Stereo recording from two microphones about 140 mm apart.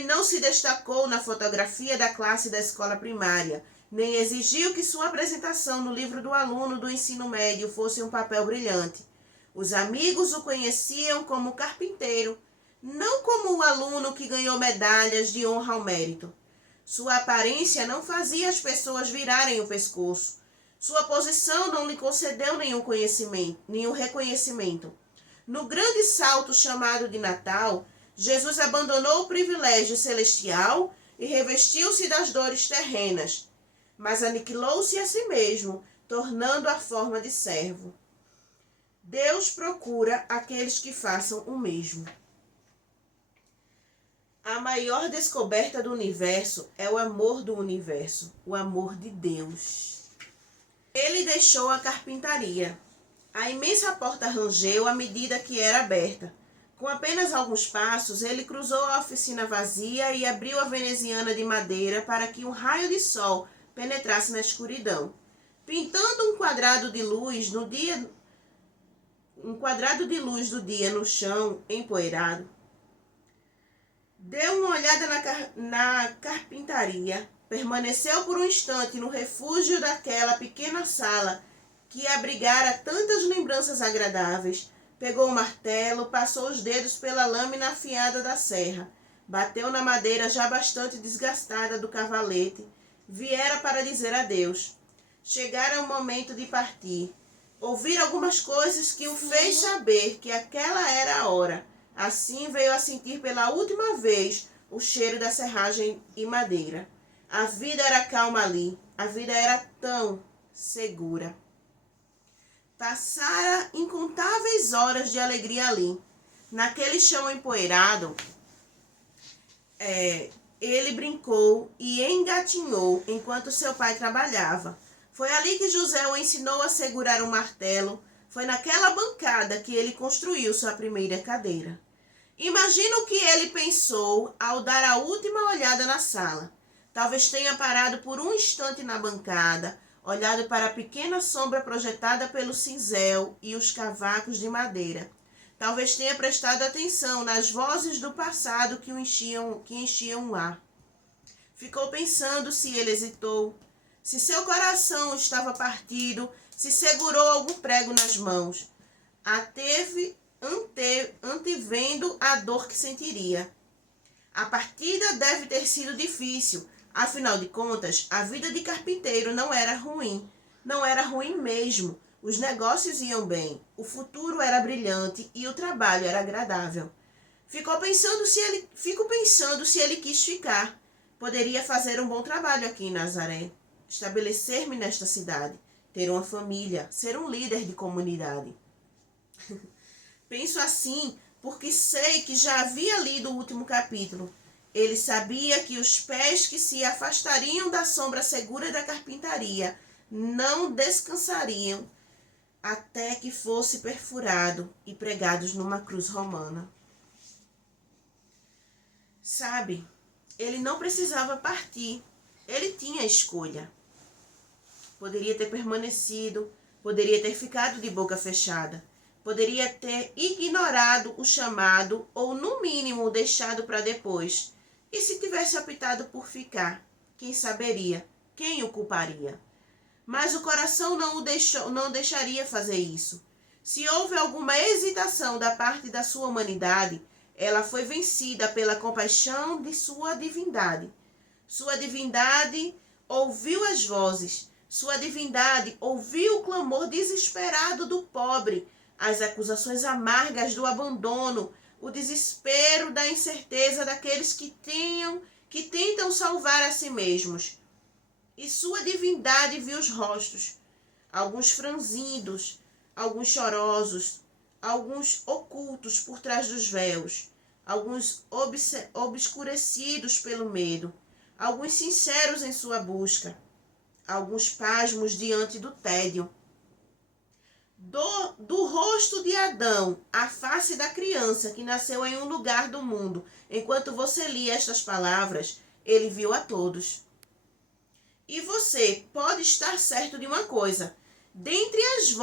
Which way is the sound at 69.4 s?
15° left (ahead or behind).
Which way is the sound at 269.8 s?
10° left (ahead or behind).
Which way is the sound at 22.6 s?
15° left (ahead or behind).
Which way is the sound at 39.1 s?
15° left (ahead or behind).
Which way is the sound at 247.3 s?
10° left (ahead or behind).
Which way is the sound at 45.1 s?
10° left (ahead or behind).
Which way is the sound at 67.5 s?
15° left (ahead or behind).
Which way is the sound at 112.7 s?
15° left (ahead or behind).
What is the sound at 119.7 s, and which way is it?
Speech, 15° left (ahead or behind).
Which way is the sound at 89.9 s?
15° left (ahead or behind).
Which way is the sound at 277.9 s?
10° left (ahead or behind).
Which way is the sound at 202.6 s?
15° left (ahead or behind).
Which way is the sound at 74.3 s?
15° left (ahead or behind).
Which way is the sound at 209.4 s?
10° left (ahead or behind).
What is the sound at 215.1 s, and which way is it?
A woman's voice, 10° left (ahead or behind).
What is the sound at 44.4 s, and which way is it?
Speech, 10° left (ahead or behind).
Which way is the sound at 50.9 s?
15° left (ahead or behind).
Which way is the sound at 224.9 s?
10° left (ahead or behind).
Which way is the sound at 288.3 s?
10° left (ahead or behind).